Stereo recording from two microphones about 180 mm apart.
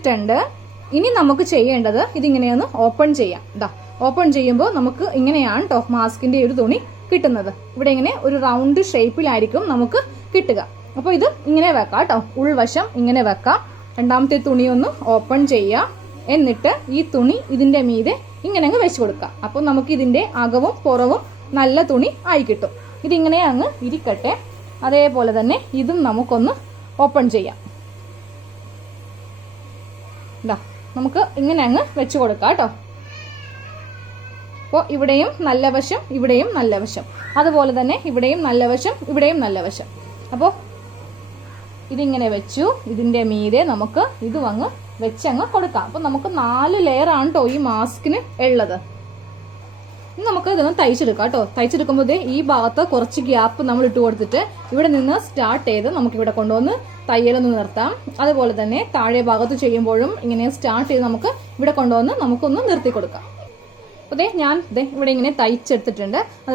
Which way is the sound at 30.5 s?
25° right (ahead or behind).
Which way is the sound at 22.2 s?
25° right (ahead or behind).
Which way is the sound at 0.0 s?
15° right (ahead or behind).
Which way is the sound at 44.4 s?
25° right (ahead or behind).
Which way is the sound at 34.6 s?
25° right (ahead or behind).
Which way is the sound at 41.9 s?
25° right (ahead or behind).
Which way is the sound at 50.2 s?
25° right (ahead or behind).